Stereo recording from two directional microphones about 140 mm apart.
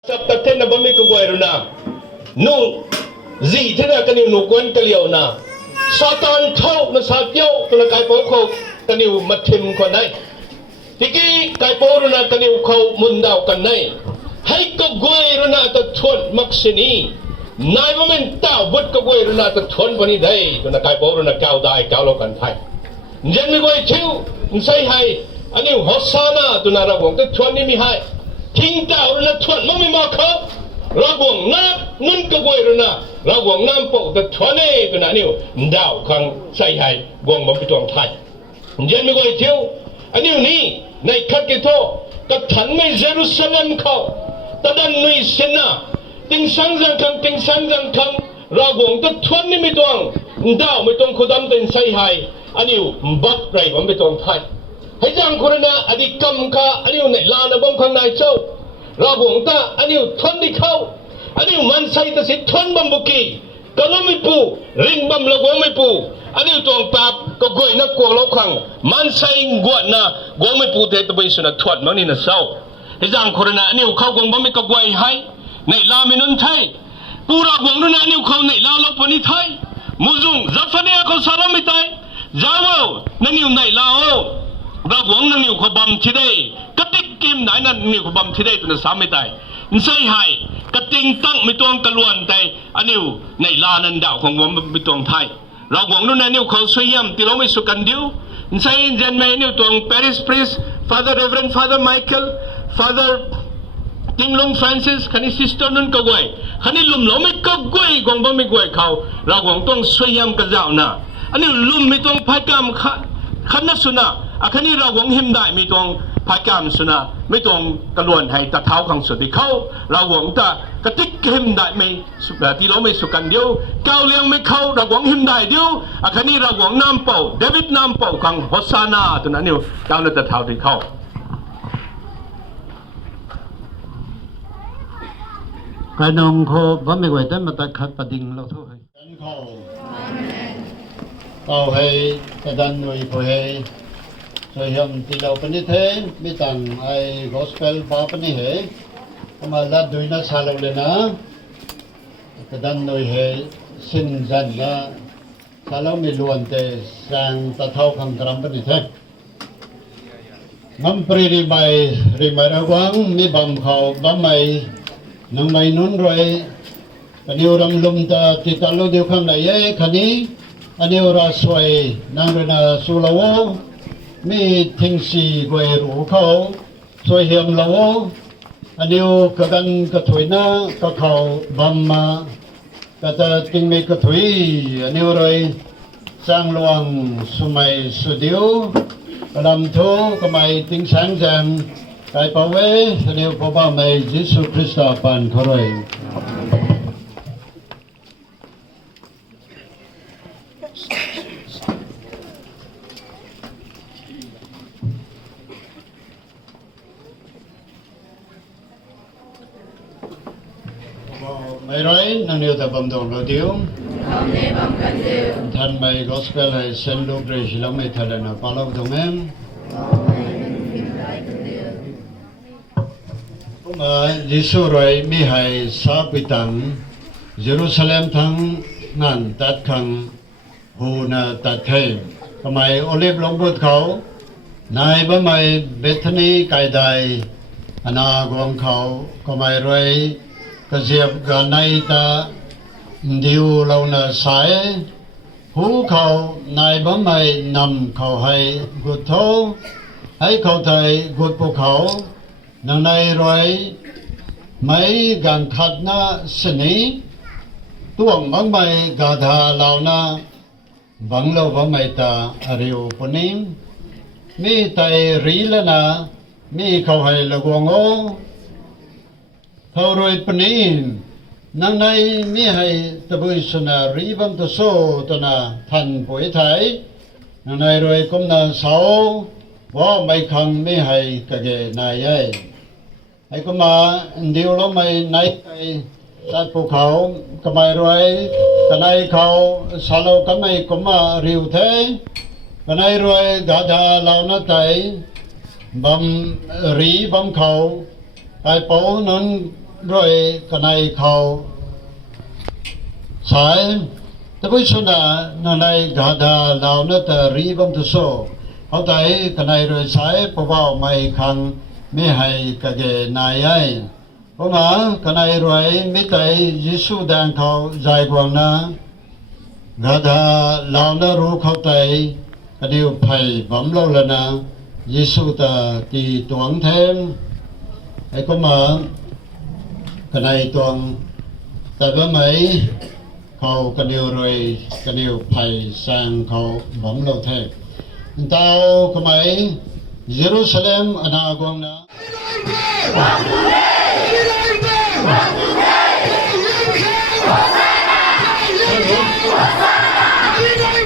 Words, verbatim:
Chapter ten na ba may kagwayro na? Nung zi tina kaniw nukwan kaliyaw na. Satan thau na sapyaw to na kaipo ko kaniw matim ko nay. Tiki kaipo na kaniw ko mundaw kanay. Hay kagwayro na at tuwan maksini. Nay momenta but kagwayro na at tuwan paniday to na kaipo na kao dahi kao kan thai. Njan mi goy chiu nsay hay aniw hosana to na rawong to tuwan ni mi hay. Ting tao na tuan mo mi ma ko ragwang na nun ka goy na ragwang nam po the tuane to na niu ndao kang sai hai gwang mo pitong thai njen mi goy tiu aniu ni nai khat ke to ka than mai Jerusalem ko ta dan nui sina ting sang jang kang ting sang jang kang ragwang to tuan ni mi tong ndao mi tong khodam ten sai hai aniu mbak rai mo pitong thai hay jang korana adi kam ka aniu nei la na bom khang nai chau rabong ta aniu thon di khau aniu man sai ta si thon bam buki kalomi pu ring bam lagong mai pu aniu tong pap ko goi na ko lo khang man sai ngwa na gong mai pu te ta bai suna thot mang ni na sau hay jang korana aniu khau gong bam mi ka gwai hai nei la minun thai pura gong nu na aniu khau nei la lo pani thai muzung zafane ko salam mi tai jawo naniu nei la o Rabong nang niu khobam today katik kim nai na niu khobam today to na sami tai nsai hai kating tang mitong kaluan tai aniu nei la nan dau khong wom mitong thai rabong nu na niu kho suyam tilo mai sukan diu nsai jen mai niu tong Paris priest Father Reverend Father Michael Father Tinglong Francis khani sister nun ka goi khani lum lo mai ka goi gong ba mi goi khau rabong tong suyam ka jao na aniu lum mitong phakam kha khana suna akani rawong himdai mi tong phakam suna mi tong kalon hai ta thau khang su di khau rawong ta katik himdai mi ti lo mi sukan diu kau liang mi khau rawong himdai diu akani rawong nam pau David nam pau khang hosana tu na niu kau na ta thau di khau kanong kho ba mi wai tan ma ta khat pa ding lo tho hai Tao hay cái đàn nuôi phơi hay rồi hiện thì lâu bên thế biết rằng ai gospel ba bên này mà là đôi nó xa lâu lên á cái đàn nuôi hay xin dần là xa lâu mình luôn để sang ta thâu khang trầm bên thế ngắm pri đi bay đi bay ra quán mi bầm khẩu bấm mày nâng mày nón rồi cái điều rầm lum ta thì ta lâu điều khang này ấy khani aniu ra suy nang rena sulawo mi thing si goi ru khau suy hiam lawo aniu ka gan ka thoina ka khau bam ma Kata tingmei ketui aniuroi sang luang sumai studio kalam tu kamai ting sang jang kai pawe aniu papa mai Yesus Kristus pan koroi. Mai rồi năng yêu tập bầm đồng lo tiêu thân mai gospel hay Saint Luke rồi làm mai thật là nó bao lâu đồng em mà Giêsu rồi mi hay sa bị tăng Jerusalem thăng ngàn tát khang hồ na tát thêm cái mai olive long bút khẩu này bữa mai Bethany cài đài anh à quang khẩu cái mai rồi cái dịp gần này ta điều lâu nè sai hú khẩu này bấm mày nằm khẩu hay gột thô hay khẩu thầy gột bộ khẩu năm nay rồi mấy gần khát na sinh ý tuồng bấm mày gà thà lâu na vắng lâu bấm mày ta ariu ponim mi tay rí lên na mi khẩu hay là quang ô thâu rồi panin năm nay mi hay tập bơi xuân à ribam to so to na thành bội thái năm nay rồi cũng là sáu võ mấy khăng mi hay cái cái này ấy hay có mà điều lắm mày này cái sát phụ khẩu cái mày rồi cái này khẩu sao lâu cái mày cũng mà riu thế cái này rồi đã đã lâu nó tới bấm rí bấm khẩu cái bố nó rồi cái này khẩu sai tập bơi xuân à năm nay gà đà lao nó ta rí bấm tu so họ thấy cái này rồi sai bảo bảo mày khăng mi hay cái cái này ấy hôm mà cái này rồi mi thấy Giêsu đang khẩu dài quang na gà đà lao nó ru khẩu thấy cái điều phải bấm lâu lần na Giêsu ta thì tuấn thêm ấy có mà cái này tuần tại bữa mấy khâu cái điều rồi cái điều phải sang khâu bấm lâu thế tao cái mấy Jerusalem anh à quang na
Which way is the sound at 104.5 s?
35° right (ahead or behind).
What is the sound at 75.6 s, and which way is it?
A man's voice, 35° right (ahead or behind).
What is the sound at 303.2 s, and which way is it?
Speech, 10° right (ahead or behind).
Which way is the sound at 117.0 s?
25° right (ahead or behind).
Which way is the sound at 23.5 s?
40° left (ahead or behind).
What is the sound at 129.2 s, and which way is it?
A man's voice, 20° right (ahead or behind).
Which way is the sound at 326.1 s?
45° left (ahead or behind).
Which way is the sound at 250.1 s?
50° right (ahead or behind).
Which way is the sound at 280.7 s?
65° right (ahead or behind).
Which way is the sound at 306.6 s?
10° right (ahead or behind).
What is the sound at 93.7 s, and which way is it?
A man's voice, 45° right (ahead or behind).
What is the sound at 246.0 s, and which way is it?
Speech, 10° right (ahead or behind).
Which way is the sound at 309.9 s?
20° left (ahead or behind).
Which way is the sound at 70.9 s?
35° right (ahead or behind).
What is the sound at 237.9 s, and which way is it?
Mantra, 25° right (ahead or behind).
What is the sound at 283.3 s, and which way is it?
A man's voice, 60° right (ahead or behind).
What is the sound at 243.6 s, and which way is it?
Speech, 40° right (ahead or behind).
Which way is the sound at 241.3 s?
40° right (ahead or behind).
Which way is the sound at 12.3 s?
25° left (ahead or behind).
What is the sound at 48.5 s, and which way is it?
A man's voice, 55° left (ahead or behind).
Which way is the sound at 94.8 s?
45° right (ahead or behind).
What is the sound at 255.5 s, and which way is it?
Mantra, 25° right (ahead or behind).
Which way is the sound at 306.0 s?
15° left (ahead or behind).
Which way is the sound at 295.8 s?
75° right (ahead or behind).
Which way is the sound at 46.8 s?
60° left (ahead or behind).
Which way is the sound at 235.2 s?
15° right (ahead or behind).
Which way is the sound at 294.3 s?
55° right (ahead or behind).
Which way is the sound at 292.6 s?
70° right (ahead or behind).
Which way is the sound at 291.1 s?
50° right (ahead or behind).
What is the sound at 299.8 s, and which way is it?
Speech, 40° right (ahead or behind).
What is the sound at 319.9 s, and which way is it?
Speech, 20° left (ahead or behind).